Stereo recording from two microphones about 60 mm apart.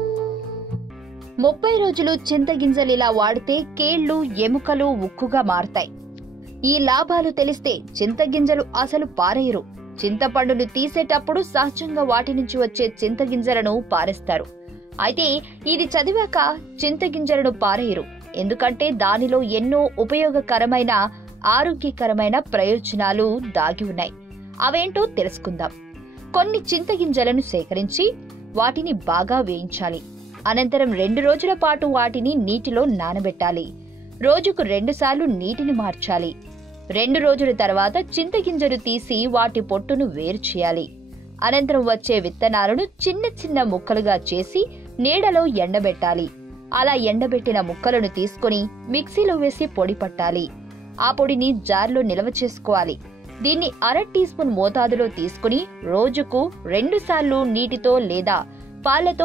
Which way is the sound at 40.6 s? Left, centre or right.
Right.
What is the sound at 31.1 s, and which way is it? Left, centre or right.
A woman's voice, right.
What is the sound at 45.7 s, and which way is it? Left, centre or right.
Speech, right.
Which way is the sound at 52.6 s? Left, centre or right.
Right.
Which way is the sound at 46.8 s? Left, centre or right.
Right.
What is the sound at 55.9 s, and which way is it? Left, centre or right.
A woman's voice, right.